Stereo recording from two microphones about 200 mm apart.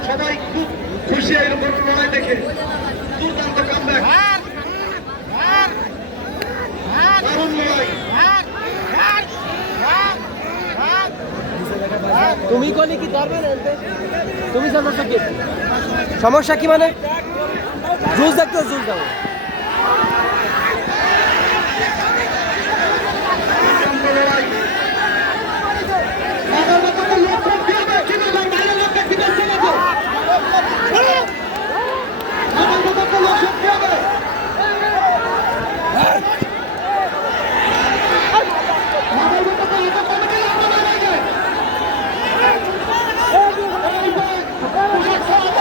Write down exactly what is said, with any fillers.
সবাই খুব খুশি এই রকম লড়াই দেখে। দুর্দান্ত কামব্যাক, দারুণ লড়াই। তুমি কলি কি ধরবে না? তুমি সমস্যা কি? সমস্যা কি মানে জুস দেখতে জুস দাও।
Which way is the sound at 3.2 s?
45° right (ahead or behind).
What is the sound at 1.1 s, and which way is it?
A man's voice, 50° right (ahead or behind).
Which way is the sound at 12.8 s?
30° right (ahead or behind).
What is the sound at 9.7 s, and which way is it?
Vehicle, 50° right (ahead or behind).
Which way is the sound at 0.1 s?
45° right (ahead or behind).